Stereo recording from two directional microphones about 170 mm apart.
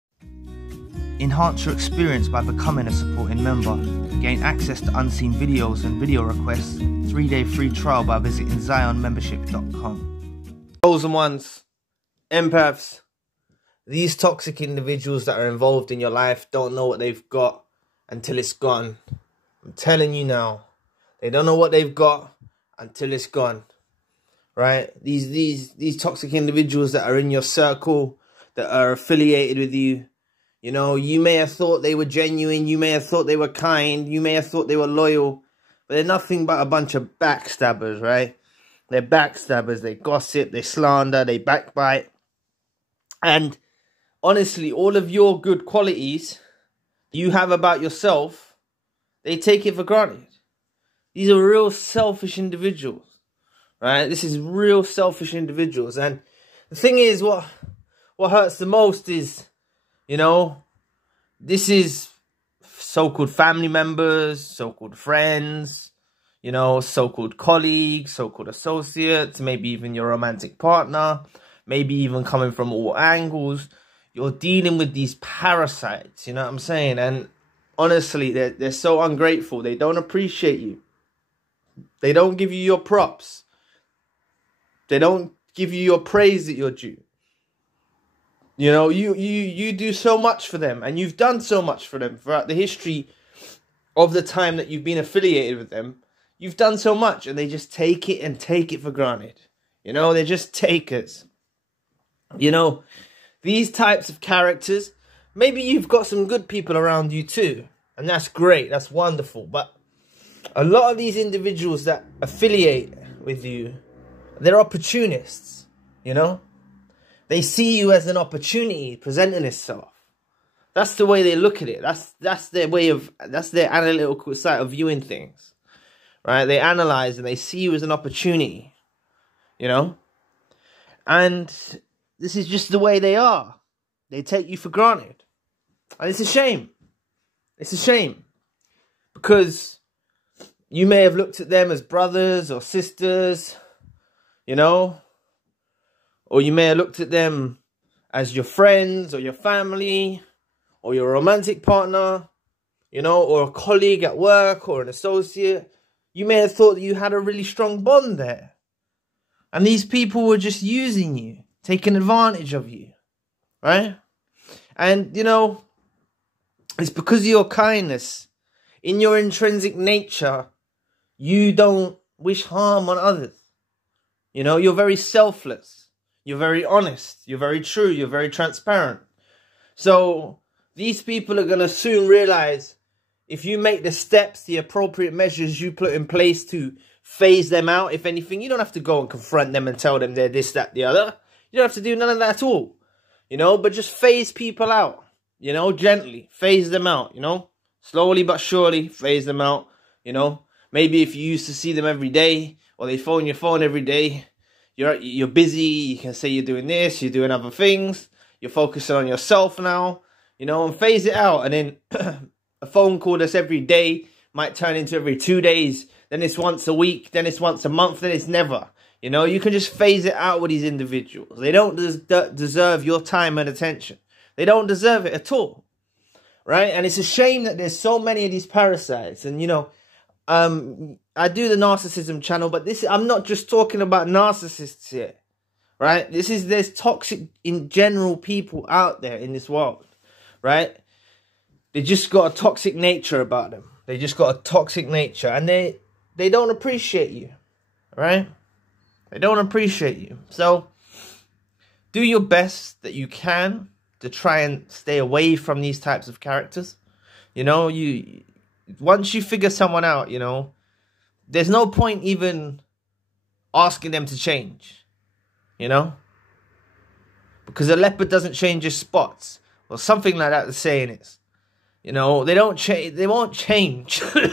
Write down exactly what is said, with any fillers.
Enhance your experience by becoming a supporting member. Gain access to unseen videos and video requests. three day free trial by visiting zion membership dot com. Chosen ones, empaths, these toxic individuals that are involved in your life don't know what they've got until it's gone. I'm telling you now, they don't know what they've got until it's gone. Right? These these these toxic individuals that are in your circle, that are affiliated with you, you know, you may have thought they were genuine, you may have thought they were kind, you may have thought they were loyal, but they're nothing but a bunch of backstabbers, right? They're backstabbers, they gossip, they slander, they backbite. And honestly, all of your good qualities you have about yourself, they take it for granted. These are real selfish individuals, right? This is real selfish individuals. And the thing is, what, what hurts the most is, you know, this is so-called family members, so-called friends, you know, so-called colleagues, so-called associates, maybe even your romantic partner, maybe even coming from all angles. You're dealing with these parasites, you know what I'm saying? And honestly, they're, they're so ungrateful. They don't appreciate you. They don't give you your props. They don't give you your praise that you're due. You know, you, you, you do so much for them, and you've done so much for them throughout the history of the time that you've been affiliated with them. You've done so much, and they just take it and take it for granted. You know, they're just takers. You know, these types of characters, maybe you've got some good people around you too, and that's great, that's wonderful. But a lot of these individuals that affiliate with you, they're opportunists, you know? They see you as an opportunity presenting itself. That's the way they look at it. That's that's their way of, that's their analytical side of viewing things, right? They analyze and they see you as an opportunity, you know? And this is just the way they are. They take you for granted. And it's a shame. It's a shame. Because you may have looked at them as brothers or sisters, you know? Or you may have looked at them as your friends or your family or your romantic partner, you know, or a colleague at work or an associate. You may have thought that you had a really strong bond there. And these people were just using you, taking advantage of you, right? And, you know, it's because of your kindness. In your intrinsic nature, you don't wish harm on others. You know, you're very selfless. You're very honest. You're very true. You're very transparent. So these people are going to soon realize if you make the steps, the appropriate measures you put in place to phase them out, if anything, you don't have to go and confront them and tell them they're this, that, the other. You don't have to do none of that at all. You know, but just phase people out. You know, gently. Phase them out, you know. Slowly but surely, phase them out. You know, maybe if you used to see them every day or they phone your phone every day, You're, you're busy, you can say you're doing this, you're doing other things, you're focusing on yourself now, you know, and phase it out. And then a phone call that's every day might turn into every two days, then it's once a week, then it's once a month, then it's never. You know, you can just phase it out with these individuals. They don't des deserve your time and attention. They don't deserve it at all, right? And it's a shame that there's so many of these parasites. And, you know, Um, I do the narcissism channel, but this I'm not just talking about narcissists here, right? This is, there's toxic in general people out there in this world, right? They just got a toxic nature about them. They just got a toxic nature, and they, they don't appreciate you, right? They don't appreciate you. So do your best that you can to try and stay away from these types of characters. You know, you... Once you figure someone out, you know, there's no point even asking them to change, you know? Because a leopard doesn't change his spots. Or something like that the saying is. You know, they don't change, they won't change.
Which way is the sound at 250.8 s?
10° left (ahead or behind).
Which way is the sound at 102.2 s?
10° left (ahead or behind).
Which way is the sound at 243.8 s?
Centre (ahead or behind).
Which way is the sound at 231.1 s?
10° left (ahead or behind).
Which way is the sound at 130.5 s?
5° right (ahead or behind).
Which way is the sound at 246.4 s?
20° left (ahead or behind).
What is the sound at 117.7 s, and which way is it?
Speech, 20° left (ahead or behind).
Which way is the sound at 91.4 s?
Centre (ahead or behind).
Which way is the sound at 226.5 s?
10° left (ahead or behind).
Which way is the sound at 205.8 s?
Centre (ahead or behind).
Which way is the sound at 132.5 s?
35° right (ahead or behind).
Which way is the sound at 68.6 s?
10° right (ahead or behind).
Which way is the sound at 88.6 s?
Centre (ahead or behind).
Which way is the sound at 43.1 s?
5° right (ahead or behind).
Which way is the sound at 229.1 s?
10° left (ahead or behind).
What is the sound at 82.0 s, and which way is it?
Speech, centre (ahead or behind).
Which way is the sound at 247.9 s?
Centre (ahead or behind).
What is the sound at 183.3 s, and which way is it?
Speech, 15° left (ahead or behind).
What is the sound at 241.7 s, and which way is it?
Speech, 10° left (ahead or behind).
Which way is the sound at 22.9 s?
20° left (ahead or behind).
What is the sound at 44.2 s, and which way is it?
Speech, 10° left (ahead or behind).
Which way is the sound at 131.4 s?
10° right (ahead or behind).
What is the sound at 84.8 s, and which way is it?
Speech, centre (ahead or behind).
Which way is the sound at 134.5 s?
5° left (ahead or behind).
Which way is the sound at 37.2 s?
5° left (ahead or behind).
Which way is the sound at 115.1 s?
20° left (ahead or behind).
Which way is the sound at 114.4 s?
15° left (ahead or behind).